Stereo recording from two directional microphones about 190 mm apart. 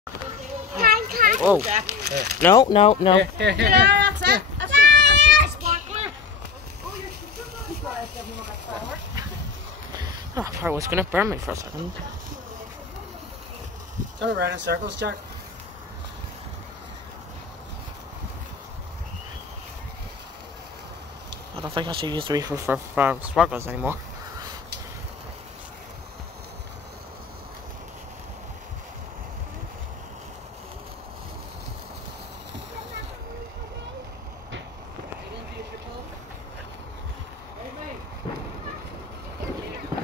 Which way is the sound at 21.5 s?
25° right (ahead or behind).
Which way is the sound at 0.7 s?
50° right (ahead or behind).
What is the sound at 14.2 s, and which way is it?
Speech, 65° right (ahead or behind).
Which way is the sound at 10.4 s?
15° right (ahead or behind).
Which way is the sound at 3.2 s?
65° right (ahead or behind).